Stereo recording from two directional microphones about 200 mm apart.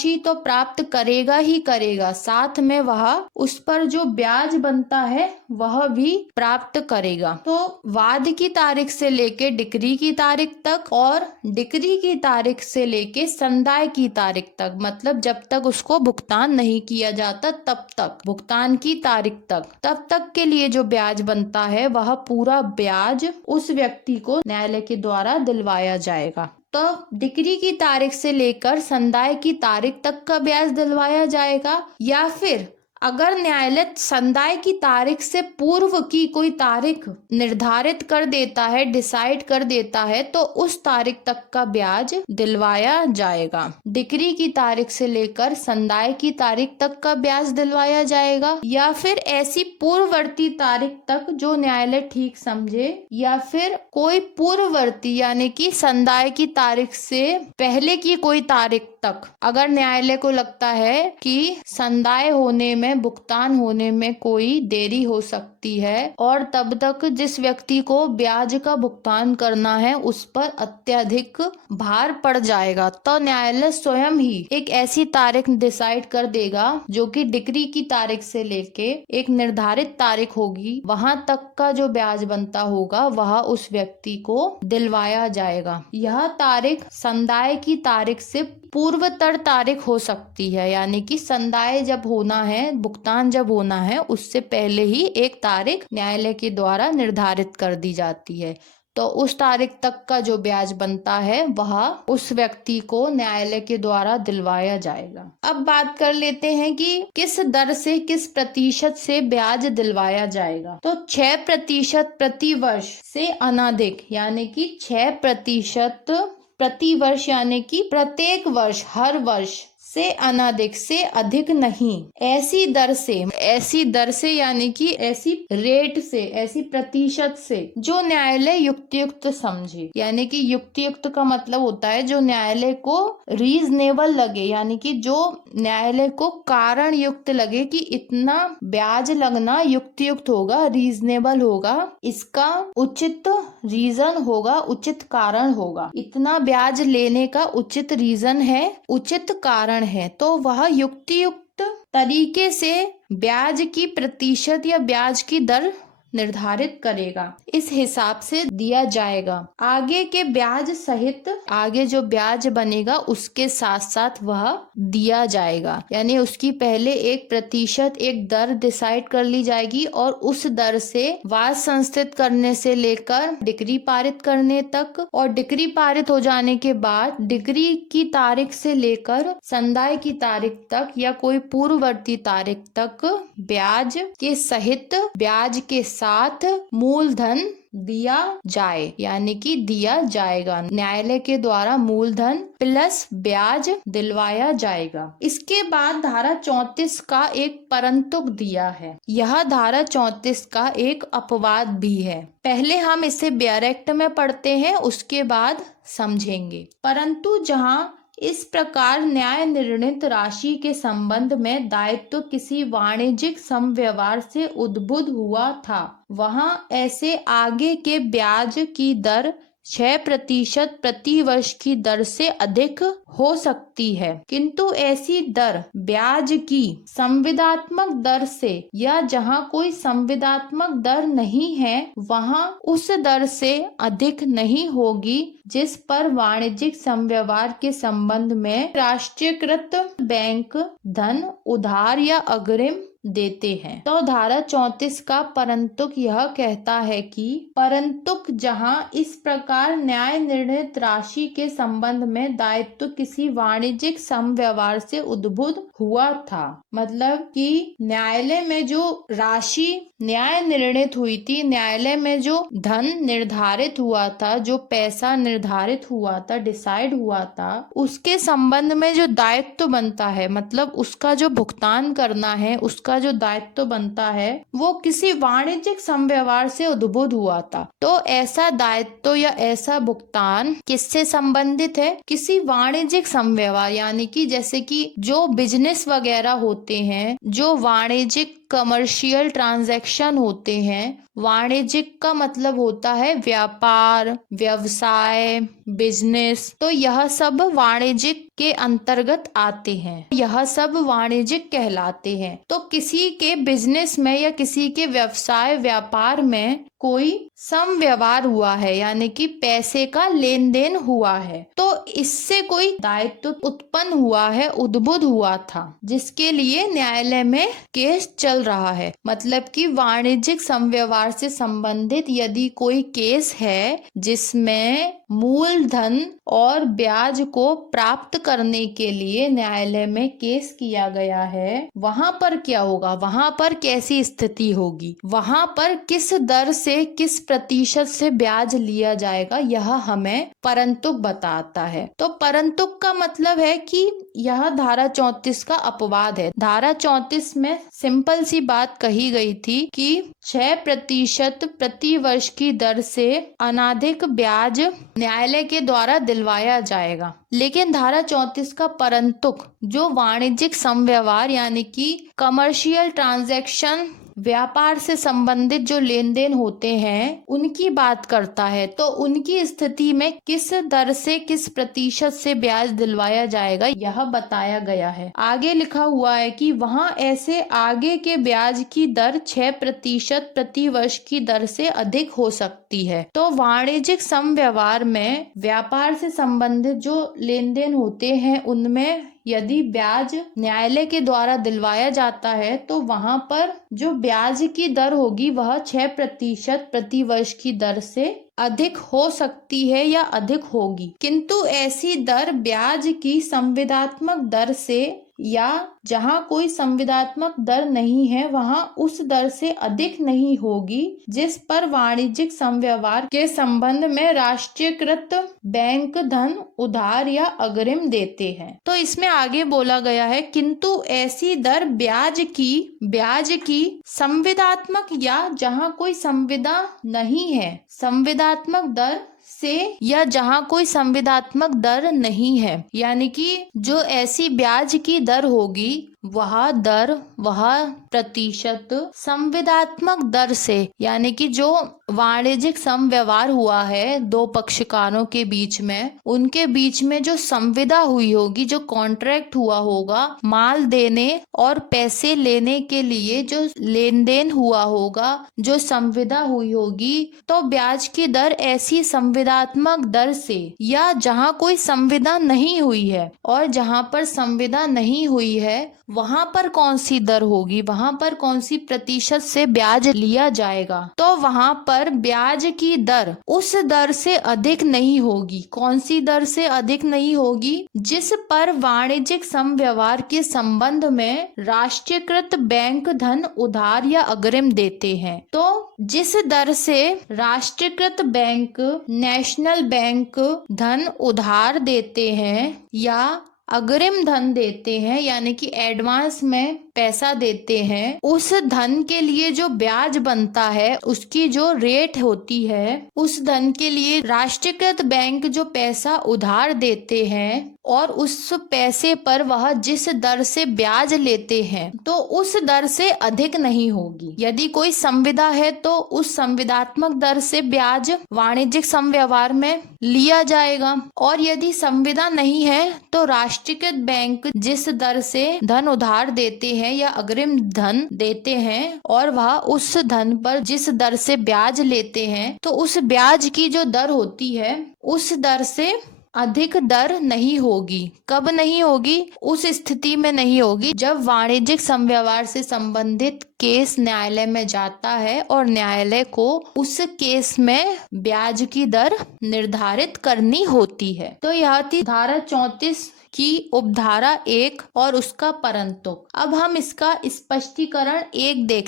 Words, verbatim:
तो प्राप्त करेगा ही करेगा, साथ में वह उस पर जो ब्याज बनता है वह भी प्राप्त करेगा। तो वाद की तारीख से लेके डिक्री की तारीख तक और डिक्री की तारीख से लेके संदाय की तारीख तक, मतलब जब तक उसको भुगतान नहीं किया जाता तब तक, भुगतान की तारीख तक, तब तक के लिए जो ब्याज बनता है वह पूरा ब्याज उस व्यक्ति को न्यायालय के द्वारा दिलवाया जाएगा। तो डिक्री की तारीख से लेकर संदाय की तारीख तक का ब्याज दिलवाया जाएगा, या फिर अगर न्यायालय संदाय की तारीख से पूर्व की कोई तारीख निर्धारित कर देता है, डिसाइड कर देता है, तो उस तारीख तक का ब्याज दिलवाया जाएगा। डिक्री की तारीख से लेकर संदाय की तारीख तक का ब्याज दिलवाया जाएगा, या फिर ऐसी पूर्ववर्ती तारीख तक जो न्यायालय ठीक समझे, या फिर कोई पूर्ववर्ती यानी कि संदाय की तारीख से पहले की कोई तारीख तक, अगर न्यायालय को लगता है कि संदाय होने में, भुगतान होने में कोई देरी हो सकती है और तब तक जिस व्यक्ति को ब्याज का भुगतान करना है उस पर अत्यधिक भार पड़ जाएगा, तो न्यायालय स्वयं ही एक ऐसी तारीख डिसाइड कर देगा जो कि डिक्री की तारीख से लेके एक निर्धारित तारीख होगी, वहां तक का जो ब्याज बनता होगा वह उस व्यक्ति को दिलवाया जाएगा। यह तारीख संदाय की तारीख से पूर्वतर तारीख हो सकती है, यानी कि संदाय जब होना है, भुगतान जब होना है, उससे पहले ही एक तारीख न्यायालय के द्वारा निर्धारित कर दी जाती है। तो उस तारीख तक का जो ब्याज बनता है वह उस व्यक्ति को न्यायालय के द्वारा दिलवाया जाएगा। अब बात कर लेते हैं कि किस दर से, किस प्रतिशत से ब्याज दिलवाया जाएगा। तो छह प्रतिशत प्रति वर्ष से अनाधिक, यानी कि छह प्रतिशत प्रति वर्ष, यानी कि प्रत्येक वर्ष, हर वर्ष से अनाधिक, से अधिक नहीं, ऐसी दर से, ऐसी दर से यानी कि ऐसी रेट से, ऐसी प्रतिशत से जो न्यायालय युक्तियुक्त समझे। यानी कि युक्तियुक्त का मतलब होता है जो न्यायालय को रीजनेबल लगे, यानी कि जो न्यायालय को कारण युक्त लगे कि इतना ब्याज लगना युक्तियुक्त होगा, रीजनेबल होगा, इसका उचित रीजन होगा, उचित कारण होगा, इतना ब्याज लेने का उचित रीजन है, उचित कारण है, तो वह युक्तियुक्त तरीके से ब्याज की प्रतिशत या ब्याज की दर निर्धारित करेगा, इस हिसाब से दिया जाएगा। आगे के ब्याज सहित, आगे जो ब्याज बनेगा उसके साथ साथ वह दिया जाएगा, यानी उसकी पहले एक प्रतिशत, एक दर डिसाइड कर ली जाएगी और उस दर से वाद संस्थित करने से लेकर डिक्री पारित करने तक, और डिक्री पारित हो जाने के बाद डिक्री की तारीख से लेकर संदाय की तारीख तक या कोई पूर्ववर्ती तारीख तक ब्याज के सहित, ब्याज के साथ मूलधन दिया जाए, यानी कि दिया जाएगा। न्यायालय के द्वारा मूलधन प्लस ब्याज दिलवाया जाएगा। इसके बाद धारा चौंतीस का एक परंतुक दिया है। यह धारा चौंतीस का एक अपवाद भी है। पहले हम इसे ब्यारेक्ट में पढ़ते हैं, उसके बाद समझेंगे। परंतु जहां इस प्रकार न्याय निर्णीत राशि के संबंध में दायित्व किसी वाणिज्यिक समव्यवहार से उद्भूत हुआ था, वहां ऐसे आगे के ब्याज की दर छह प्रतिशत प्रति वर्ष की दर से अधिक हो सकती है, किंतु ऐसी दर ब्याज की संविदात्मक दर से या जहां कोई संविदात्मक दर नहीं है वहां उस दर से अधिक नहीं होगी जिस पर वाणिज्यिक समव्यवहार के संबंध में राष्ट्रीयकृत बैंक धन उधार या अग्रिम देते हैं। तो धारा चौंतीस का परंतुक यह कहता है कि परंतुक जहां इस प्रकार न्याय निर्णीत राशि के संबंध में दायित्व किसी वाणिज्यिक समव्यवहार से उद्भूत हुआ था, मतलब कि न्यायालय में जो राशि न्याय निर्णीत हुई थी, न्यायालय में जो धन निर्धारित हुआ था, जो पैसा निर्धारित हुआ था, डिसाइड हुआ था, उसके संबंध में जो दायित्व बनता है, मतलब उसका जो भुगतान करना है, उसका जो दायित्व बनता है, वो किसी वाणिज्यिक समव्यवहार से उद्भूत हुआ था। तो ऐसा दायित्व या ऐसा भुगतान किससे संबंधित है? किसी वाणिज्यिक समव्यवहार, यानी कि जैसे कि जो बिजनेस वगैरह होते हैं, जो वाणिज्यिक कमर्शियल ट्रांजैक्शन होते हैं, वाणिज्यिक का मतलब होता है व्यापार, व्यवसाय, बिजनेस। तो यह सब वाणिज्यिक के अंतर्गत आते हैं, यह सब वाणिज्यिक कहलाते हैं। तो किसी के बिजनेस में या किसी के व्यवसाय व्यापार में कोई समव्यवहार हुआ है, यानी कि पैसे का लेन देन हुआ है, तो इससे कोई दायित्व उत्पन्न हुआ है, उद्भूत हुआ था, जिसके लिए न्यायालय में केस चल रहा है। मतलब कि वाणिज्यिक समव्यवहार से संबंधित यदि कोई केस है जिसमें मूलधन और ब्याज को प्राप्त करने के लिए न्यायालय में केस किया गया है, वहां पर क्या होगा, वहां पर कैसी स्थिति होगी, वहां पर किस दर से किस प्रतिशत से ब्याज लिया जाएगा, यह हमें परंतुक बताता है। तो परंतुक का मतलब है कि यह धारा चौंतीस का अपवाद है। धारा चौंतीस में सिंपल सी बात कही गई थी कि छह प्रतिशत प्रति वर्ष की दर से अनाधिक ब्याज न्यायालय के द्वारा दिलवाया जाएगा। लेकिन धारा चौंतीस का परंतुक जो वाणिज्यिक समव्यवहार यानी कि कमर्शियल ट्रांजैक्शन, व्यापार से संबंधित जो लेन देन होते हैं, उनकी बात करता है। तो उनकी स्थिति में किस दर से किस प्रतिशत से ब्याज दिलवाया जाएगा, यह बताया गया है। आगे लिखा हुआ है कि वहां ऐसे आगे के ब्याज की दर छह प्रतिशत प्रति वर्ष की दर से अधिक हो सकती है। तो वाणिज्यिक समव्यवहार में व्यापार से संबंधित जो लेन देन होते हैं, उनमें यदि ब्याज न्यायालय के द्वारा दिलवाया जाता है तो वहां पर जो ब्याज की दर होगी वह छह प्रतिशत प्रति वर्ष की दर से अधिक हो सकती है या अधिक होगी। किंतु ऐसी दर ब्याज की संविदात्मक दर से या जहां कोई संविदात्मक दर नहीं है वहां उस दर से अधिक नहीं होगी जिस पर वाणिज्यिक समव्यवहार के संबंध में राष्ट्रीयकृत बैंक धन उधार या अग्रिम देते हैं। तो इसमें आगे बोला गया है किंतु ऐसी दर ब्याज की ब्याज की संविदात्मक या जहां कोई संविदा नहीं है, संविदात्मक दर से या जहां कोई संविदात्मक दर नहीं है, यानी कि जो ऐसी ब्याज की दर होगी वह दर वह प्रतिशत संविदात्मक दर से, यानी कि जो वाणिज्यिक समव्यवहार हुआ है दो पक्षकारों के बीच में, उनके बीच में जो संविदा हुई होगी, जो कॉन्ट्रैक्ट हुआ होगा, माल देने और पैसे लेने के लिए जो लेन देन हुआ होगा, जो संविदा हुई होगी, तो ब्याज की दर ऐसी संविदात्मक दर से या जहां कोई संविदा नहीं हुई है, और जहां पर संविदा नहीं हुई है वहां पर कौन सी दर होगी, वहां पर कौन सी प्रतिशत से ब्याज लिया जाएगा, तो वहां पर ब्याज की दर उस दर से अधिक नहीं होगी। कौन सी दर से अधिक नहीं होगी? जिस पर वाणिज्यिक समव्यवहार के संबंध में राष्ट्रीयकृत बैंक धन उधार या अग्रिम देते हैं। तो जिस दर से राष्ट्रीयकृत बैंक, नेशनल बैंक धन उधार देते हैं या अग्रिम धन देते हैं, यानी कि एडवांस में पैसा देते हैं, उस धन के लिए जो ब्याज बनता है, उसकी जो रेट होती है, उस धन के लिए राष्ट्रीयकृत बैंक जो पैसा उधार देते हैं और उस पैसे पर वह जिस दर से ब्याज लेते हैं तो उस दर से अधिक नहीं होगी। यदि कोई संविदा है तो उस संविदात्मक दर से ब्याज वाणिज्यिक समव्यवहार में लिया जाएगा, और यदि संविदा नहीं है तो राष्ट्रीयकृत बैंक जिस दर से धन उधार देते हैं या अग्रिम धन देते हैं और वह उस धन पर जिस दर से ब्याज लेते हैं, तो उस ब्याज की जो दर होती है उस दर से अधिक दर नहीं होगी। कब नहीं होगी? उस स्थिति में नहीं होगी जब वाणिज्यिक समव्यवहार से संबंधित केस न्यायालय में जाता है और न्यायालय को उस केस में ब्याज की दर निर्धारित करनी होती है। तो यह थी धारा चौंतीस की उपधारा एक और उसका परंतुक। अब हम इसका स्पष्टीकरण एक देखते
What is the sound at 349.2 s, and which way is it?
A woman's voice, 50° left (ahead or behind).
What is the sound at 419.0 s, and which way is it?
A woman's voice, 50° left (ahead or behind).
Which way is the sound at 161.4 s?
50° left (ahead or behind).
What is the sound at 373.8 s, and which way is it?
A woman's voice, 40° left (ahead or behind).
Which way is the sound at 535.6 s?
50° left (ahead or behind).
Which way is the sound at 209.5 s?
45° left (ahead or behind).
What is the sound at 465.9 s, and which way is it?
Speech, 50° left (ahead or behind).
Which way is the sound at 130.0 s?
45° left (ahead or behind).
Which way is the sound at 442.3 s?
55° left (ahead or behind).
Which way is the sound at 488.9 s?
45° left (ahead or behind).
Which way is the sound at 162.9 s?
45° left (ahead or behind).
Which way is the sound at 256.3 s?
40° left (ahead or behind).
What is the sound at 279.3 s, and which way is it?
A woman's voice, 45° left (ahead or behind).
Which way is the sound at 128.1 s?
45° left (ahead or behind).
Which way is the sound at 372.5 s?
50° left (ahead or behind).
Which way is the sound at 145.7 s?
20° left (ahead or behind).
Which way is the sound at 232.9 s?
50° left (ahead or behind).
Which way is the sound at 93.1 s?
45° left (ahead or behind).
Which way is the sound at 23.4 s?
40° left (ahead or behind).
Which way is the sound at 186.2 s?
40° left (ahead or behind).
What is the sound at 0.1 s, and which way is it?
A woman's voice, 45° left (ahead or behind).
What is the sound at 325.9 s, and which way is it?
A woman's voice, 40° left (ahead or behind).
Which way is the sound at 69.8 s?
40° left (ahead or behind).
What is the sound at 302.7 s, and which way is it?
A woman's voice, 50° left (ahead or behind).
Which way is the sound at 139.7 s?
40° left (ahead or behind).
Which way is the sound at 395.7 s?
45° left (ahead or behind).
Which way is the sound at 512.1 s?
55° left (ahead or behind).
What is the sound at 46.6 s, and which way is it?
A woman's voice, 45° left (ahead or behind).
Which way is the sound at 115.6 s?
35° left (ahead or behind).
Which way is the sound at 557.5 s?
40° left (ahead or behind).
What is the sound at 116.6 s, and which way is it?
A woman's voice, 35° left (ahead or behind).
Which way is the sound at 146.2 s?
40° left (ahead or behind).